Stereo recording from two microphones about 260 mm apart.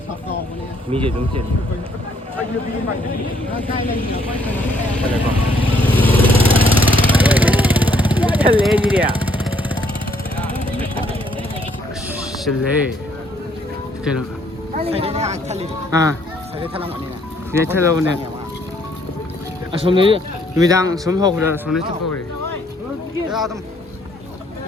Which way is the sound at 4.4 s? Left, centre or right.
Centre.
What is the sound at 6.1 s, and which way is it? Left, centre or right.
Vehicle, centre.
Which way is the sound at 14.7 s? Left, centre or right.
Right.